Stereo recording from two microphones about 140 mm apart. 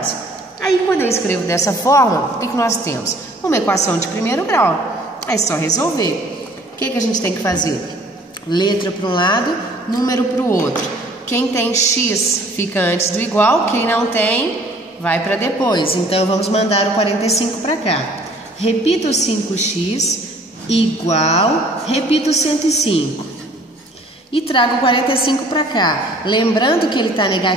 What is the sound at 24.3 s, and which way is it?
A woman's voice, 40° left (ahead or behind).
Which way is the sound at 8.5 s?
30° left (ahead or behind).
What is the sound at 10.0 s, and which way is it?
A woman's voice, 20° left (ahead or behind).